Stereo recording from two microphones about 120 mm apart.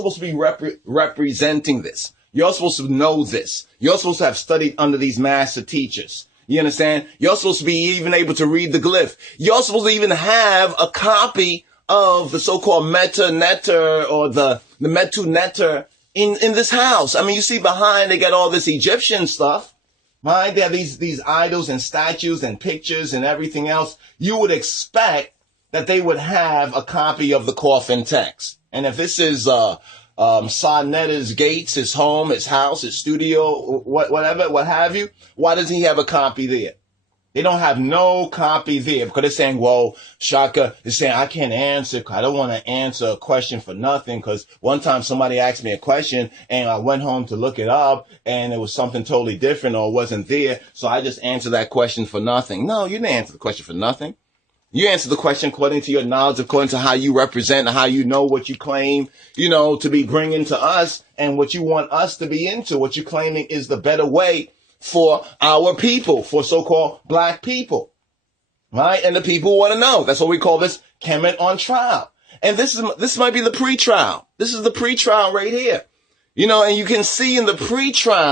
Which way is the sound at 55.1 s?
15° right (ahead or behind).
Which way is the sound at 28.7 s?
45° right (ahead or behind).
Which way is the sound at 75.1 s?
25° right (ahead or behind).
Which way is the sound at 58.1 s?
25° right (ahead or behind).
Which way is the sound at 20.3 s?
45° right (ahead or behind).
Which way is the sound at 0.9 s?
20° right (ahead or behind).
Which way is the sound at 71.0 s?
45° right (ahead or behind).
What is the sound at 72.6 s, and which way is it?
Speech, 25° right (ahead or behind).